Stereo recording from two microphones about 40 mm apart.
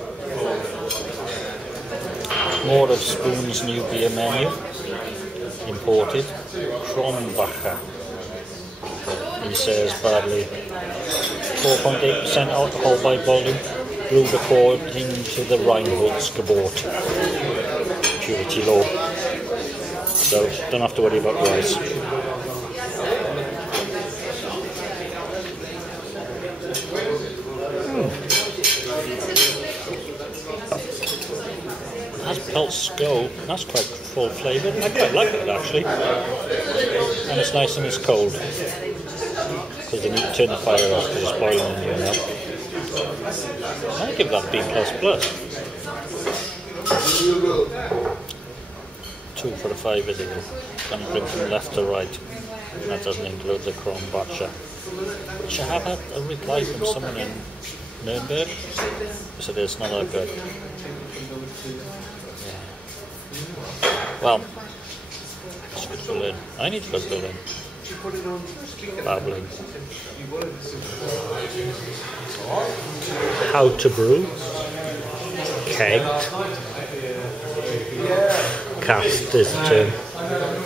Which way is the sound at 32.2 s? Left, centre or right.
Centre.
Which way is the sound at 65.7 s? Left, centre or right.
Centre.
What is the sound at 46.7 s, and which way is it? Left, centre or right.
Speech, centre.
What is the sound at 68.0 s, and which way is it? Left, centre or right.
A man's voice, centre.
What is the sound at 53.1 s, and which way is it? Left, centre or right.
Cutlery, centre.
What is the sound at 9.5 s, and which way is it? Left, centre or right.
Speech, centre.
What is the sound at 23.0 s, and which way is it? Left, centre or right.
Chatter, centre.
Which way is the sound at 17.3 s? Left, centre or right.
Centre.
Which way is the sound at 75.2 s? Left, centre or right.
Centre.